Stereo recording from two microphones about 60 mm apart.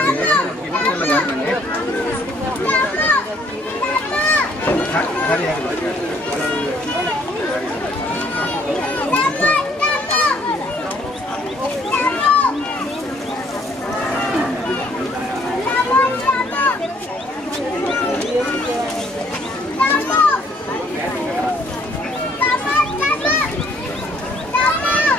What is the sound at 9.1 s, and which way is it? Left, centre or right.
Children playing, left.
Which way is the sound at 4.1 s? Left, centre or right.
Left.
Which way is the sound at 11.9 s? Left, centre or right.
Left.